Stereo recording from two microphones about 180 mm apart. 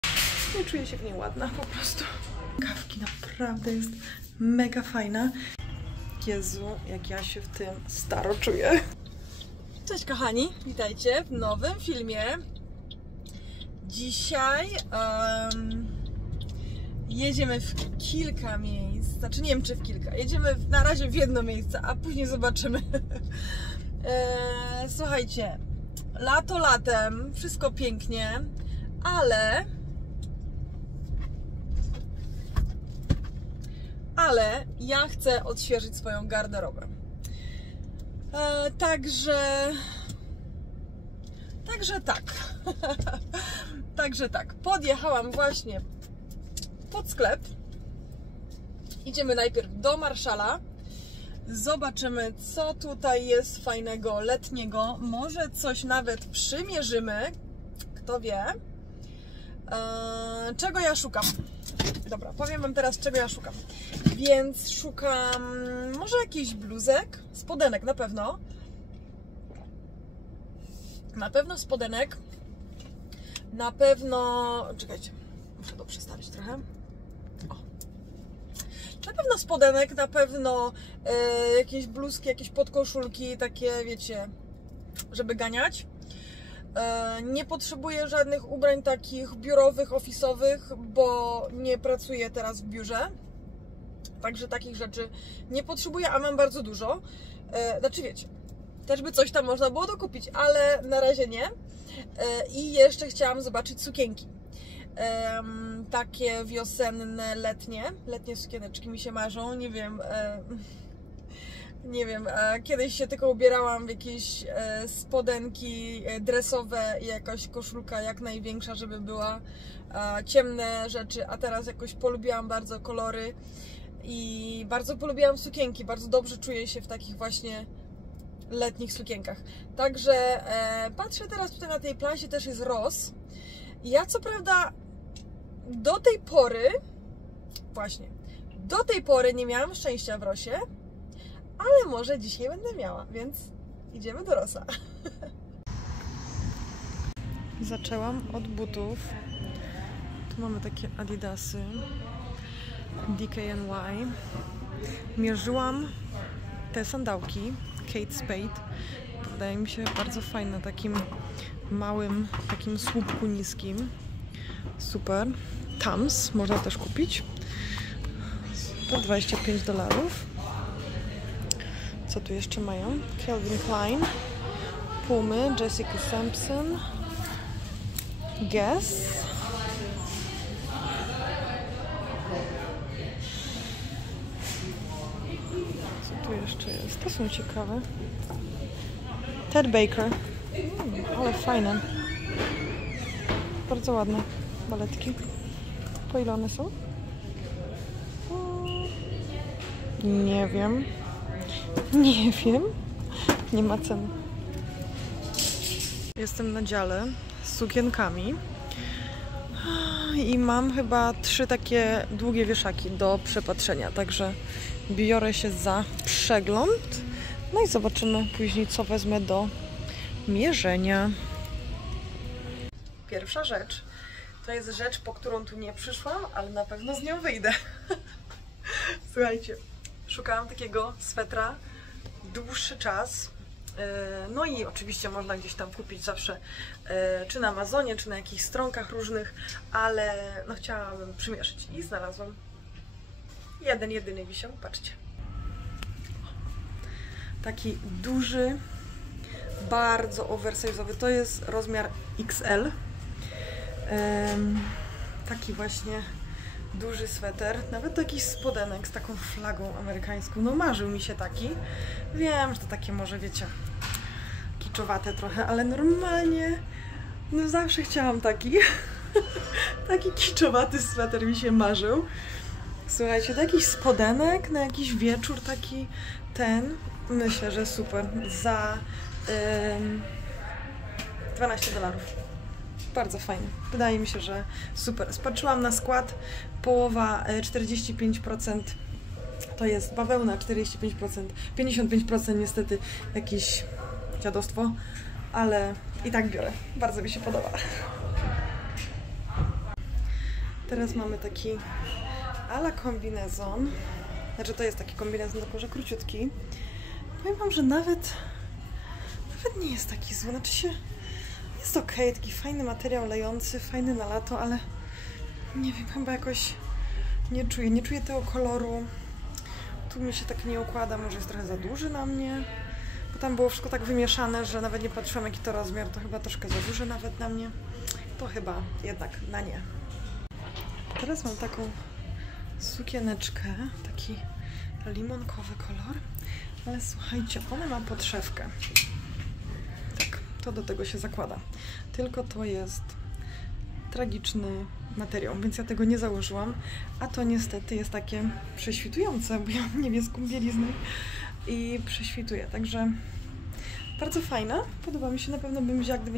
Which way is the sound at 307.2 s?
15° right (ahead or behind).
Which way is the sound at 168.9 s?
5° left (ahead or behind).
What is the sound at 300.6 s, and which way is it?
Speech, centre (ahead or behind).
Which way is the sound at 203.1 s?
Centre (ahead or behind).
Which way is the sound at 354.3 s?
5° left (ahead or behind).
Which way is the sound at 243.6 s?
10° right (ahead or behind).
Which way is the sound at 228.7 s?
Centre (ahead or behind).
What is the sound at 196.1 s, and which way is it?
Speech, 10° right (ahead or behind).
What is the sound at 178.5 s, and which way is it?
A woman's voice, 5° right (ahead or behind).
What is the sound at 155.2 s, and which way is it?
Speech, 15° right (ahead or behind).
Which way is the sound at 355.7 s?
Centre (ahead or behind).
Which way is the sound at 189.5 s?
Centre (ahead or behind).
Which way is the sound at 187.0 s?
5° right (ahead or behind).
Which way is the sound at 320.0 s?
5° right (ahead or behind).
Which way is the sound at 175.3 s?
5° right (ahead or behind).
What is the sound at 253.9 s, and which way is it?
Speech, 5° right (ahead or behind).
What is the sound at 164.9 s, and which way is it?
Speech, 10° left (ahead or behind).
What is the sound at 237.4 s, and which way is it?
Speech, 10° right (ahead or behind).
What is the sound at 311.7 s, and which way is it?
A woman's voice, 15° right (ahead or behind).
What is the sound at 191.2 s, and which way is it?
Chatter, centre (ahead or behind).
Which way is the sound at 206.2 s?
5° left (ahead or behind).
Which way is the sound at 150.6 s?
10° right (ahead or behind).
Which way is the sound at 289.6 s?
15° right (ahead or behind).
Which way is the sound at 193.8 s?
5° right (ahead or behind).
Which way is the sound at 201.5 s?
10° right (ahead or behind).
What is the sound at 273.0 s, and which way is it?
A woman's voice, 5° right (ahead or behind).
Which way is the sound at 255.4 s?
15° right (ahead or behind).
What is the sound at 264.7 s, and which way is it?
A woman's voice, 10° right (ahead or behind).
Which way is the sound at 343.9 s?
Centre (ahead or behind).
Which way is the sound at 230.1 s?
5° right (ahead or behind).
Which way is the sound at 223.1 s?
5° right (ahead or behind).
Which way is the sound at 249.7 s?
15° right (ahead or behind).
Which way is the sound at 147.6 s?
5° right (ahead or behind).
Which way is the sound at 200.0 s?
10° right (ahead or behind).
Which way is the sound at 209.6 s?
5° left (ahead or behind).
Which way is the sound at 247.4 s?
5° right (ahead or behind).